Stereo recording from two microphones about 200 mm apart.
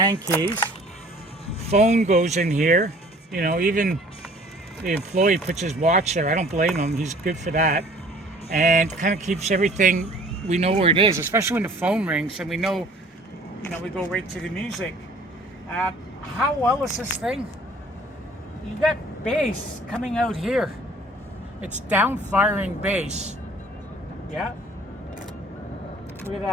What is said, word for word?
hand case. Phone goes in here. You know, even the employee puts his watch there. I don't blame him. He's good for that. And kind of keeps everything, we know where it is, especially when the phone rings and we know, you know, we go right to the music. Uh, how well is this thing? You got bass coming out here. It's down firing bass. Yeah. Look at that.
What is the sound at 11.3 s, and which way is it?
Speech, 10° right (ahead or behind).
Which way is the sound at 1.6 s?
35° right (ahead or behind).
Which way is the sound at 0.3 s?
10° left (ahead or behind).